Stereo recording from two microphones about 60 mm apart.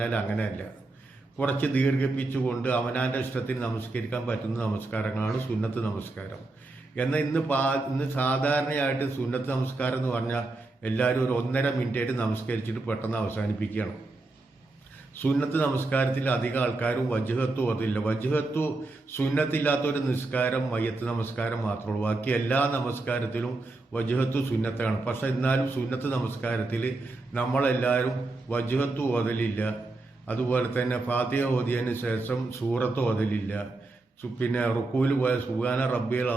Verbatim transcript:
എന്നാൽ അങ്ങനെയല്ല. കുറച്ച് ദീർഘിപ്പിച്ചുകൊണ്ട് അവനാൻ്റെ ഇഷ്ടത്തിന് നമസ്കരിക്കാൻ പറ്റുന്ന നമസ്കാരങ്ങളാണ് സുന്നത്ത് നമസ്കാരം. എന്നാൽ ഇന്ന് പാ ഇന്ന് സാധാരണയായിട്ട് സുന്നത്ത് നമസ്കാരം എന്ന് പറഞ്ഞാൽ എല്ലാവരും ഒരു ഒന്നര മിനിറ്റായിട്ട് നമസ്കരിച്ചിട്ട് പെട്ടെന്ന് അവസാനിപ്പിക്കുകയാണ്. സുന്നത്ത് നമസ്കാരത്തിൽ അധികം ആൾക്കാരും വജ്ഹത്തു അതില്ല. വജ്ഹത്തു സുന്നത്തില്ലാത്തൊരു നിസ്കാരം മയ്യത്ത് നമസ്കാരം മാത്രമേ ഉള്ളൂ. ബാക്കി എല്ലാ നമസ്കാരത്തിലും വജ്ഹത്തു സുന്നത്താണ്. പക്ഷെ എന്നാലും സുന്നത്ത് നമസ്കാരത്തിൽ നമ്മളെല്ലാവരും വജ്ഹത്തു ഓതലില്ല. അതുപോലെ തന്നെ ഫാത്തിഹ ഓതിയതിന് ശേഷം സൂറത്ത് ഓതലില്ല. പിന്നെ റുക്കൂയിൽ പോയ സുബ്ഹാന റബ്ബിയൽ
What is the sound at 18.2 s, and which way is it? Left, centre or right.
A man's voice, left.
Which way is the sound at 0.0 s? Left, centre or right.
Left.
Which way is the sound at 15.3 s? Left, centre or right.
Left.